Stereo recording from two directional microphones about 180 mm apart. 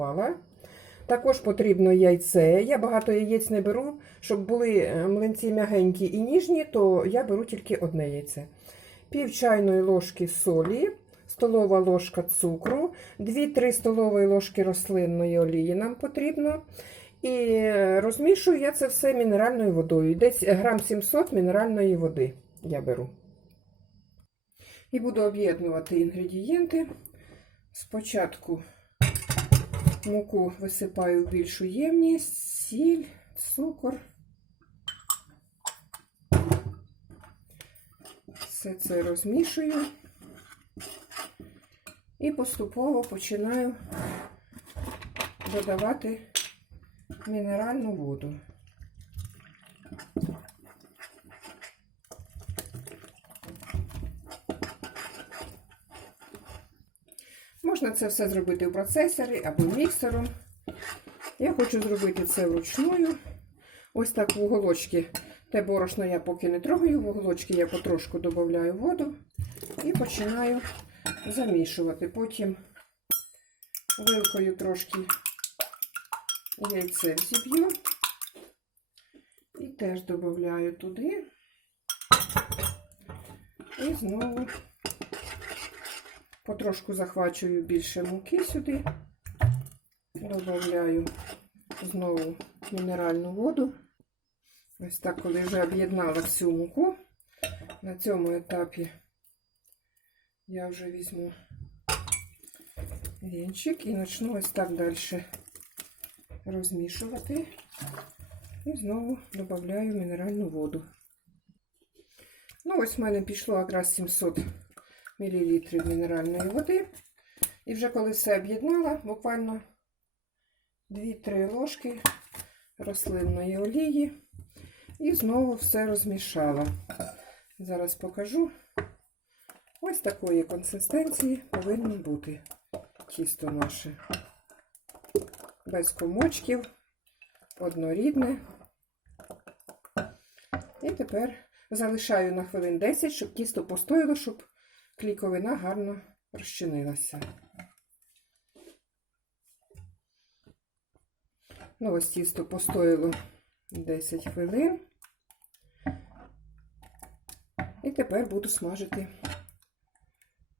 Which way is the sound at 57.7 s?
50° left (ahead or behind).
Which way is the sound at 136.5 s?
50° left (ahead or behind).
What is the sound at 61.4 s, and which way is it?
Speech, 55° left (ahead or behind).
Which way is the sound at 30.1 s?
50° left (ahead or behind).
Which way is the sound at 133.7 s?
50° left (ahead or behind).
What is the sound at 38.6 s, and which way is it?
Speech, 55° left (ahead or behind).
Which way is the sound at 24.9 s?
45° left (ahead or behind).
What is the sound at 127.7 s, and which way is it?
Speech, 55° left (ahead or behind).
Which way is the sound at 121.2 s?
55° left (ahead or behind).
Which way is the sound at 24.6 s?
35° left (ahead or behind).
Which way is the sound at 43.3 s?
50° left (ahead or behind).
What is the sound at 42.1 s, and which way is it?
Cutlery, 50° left (ahead or behind).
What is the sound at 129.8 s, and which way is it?
Speech, 45° left (ahead or behind).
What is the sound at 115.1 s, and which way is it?
Speech, 50° left (ahead or behind).